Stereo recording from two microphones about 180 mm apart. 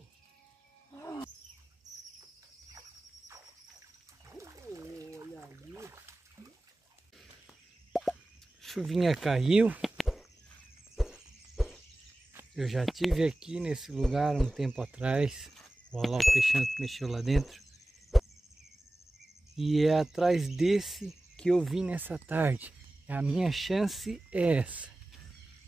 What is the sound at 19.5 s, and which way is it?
Speech, centre (ahead or behind).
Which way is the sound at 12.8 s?
Centre (ahead or behind).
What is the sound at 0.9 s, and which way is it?
Cricket, 15° left (ahead or behind).